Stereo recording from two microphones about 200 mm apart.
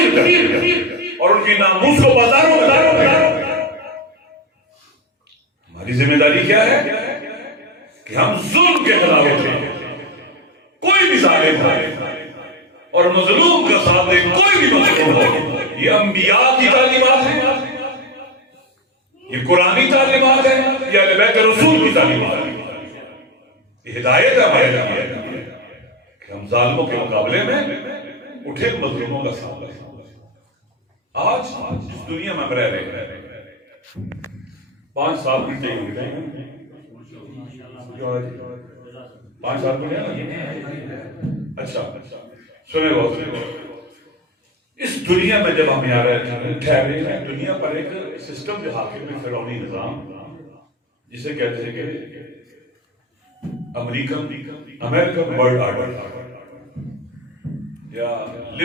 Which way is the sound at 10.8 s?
60° right (ahead or behind).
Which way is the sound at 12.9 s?
60° right (ahead or behind).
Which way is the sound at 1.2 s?
55° right (ahead or behind).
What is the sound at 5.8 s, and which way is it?
A man's voice, 55° right (ahead or behind).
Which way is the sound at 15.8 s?
60° right (ahead or behind).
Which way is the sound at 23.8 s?
55° right (ahead or behind).